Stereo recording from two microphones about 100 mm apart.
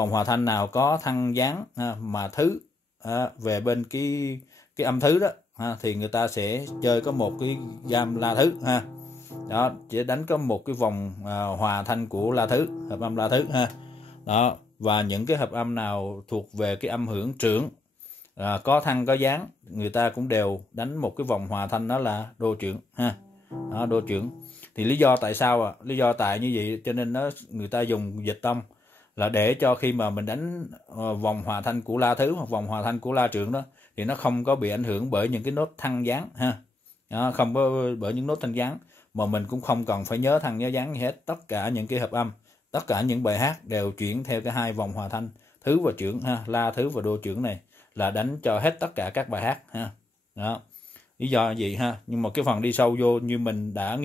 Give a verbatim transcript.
Còn hòa thanh nào có thăng gián à, mà thứ à, về bên cái cái âm thứ đó à, thì người ta sẽ chơi có một cái gam la thứ ha. Đó, chỉ đánh có một cái vòng à, hòa thanh của la thứ, hợp âm la thứ ha. Đó, và những cái hợp âm nào thuộc về cái âm hưởng trưởng à, có thăng có gián, người ta cũng đều đánh một cái vòng hòa thanh, đó là đô trưởng ha. Đó, đô trưởng. Thì lý do tại sao à? Lý do tại như vậy cho nên nó người ta dùng dịch tông là để cho khi mà mình đánh vòng hòa thanh của la thứ hoặc vòng hòa thanh của la trưởng đó thì nó không có bị ảnh hưởng bởi những cái nốt thăng gián ha. Đó, không có bởi những nốt thăng gián, mà mình cũng không cần phải nhớ thăng nhớ gián gì hết. Tất cả những cái hợp âm, tất cả những bài hát đều chuyển theo cái hai vòng hòa thanh thứ và trưởng ha, la thứ và đô trưởng này là đánh cho hết tất cả các bài hát ha. Đó, lý do gì ha. Nhưng mà cái phần đi sâu vô như mình đã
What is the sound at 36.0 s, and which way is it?
Speech, 20° left (ahead or behind).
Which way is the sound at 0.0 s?
35° left (ahead or behind).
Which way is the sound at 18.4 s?
20° left (ahead or behind).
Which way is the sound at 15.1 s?
30° left (ahead or behind).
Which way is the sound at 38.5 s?
25° left (ahead or behind).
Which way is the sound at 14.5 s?
55° left (ahead or behind).